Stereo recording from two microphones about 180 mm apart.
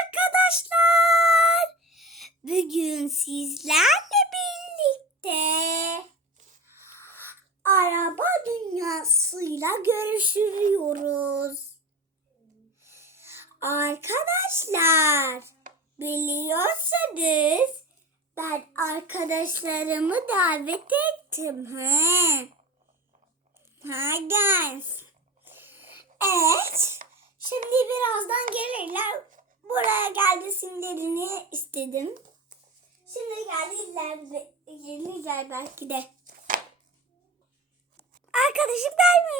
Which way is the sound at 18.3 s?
15° right (ahead or behind).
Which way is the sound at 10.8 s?
45° right (ahead or behind).